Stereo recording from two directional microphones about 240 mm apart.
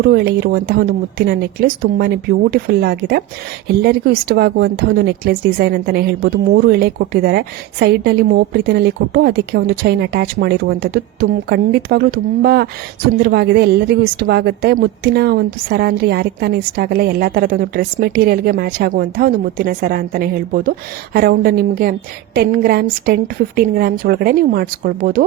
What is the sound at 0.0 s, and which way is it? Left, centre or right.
Speech, right.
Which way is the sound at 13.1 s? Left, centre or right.
Right.